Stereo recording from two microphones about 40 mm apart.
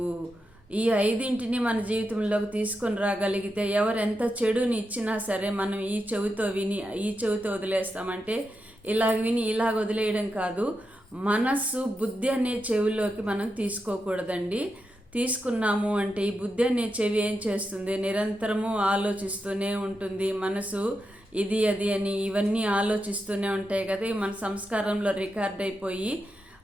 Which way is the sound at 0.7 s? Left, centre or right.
Right.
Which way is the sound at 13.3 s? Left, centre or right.
Right.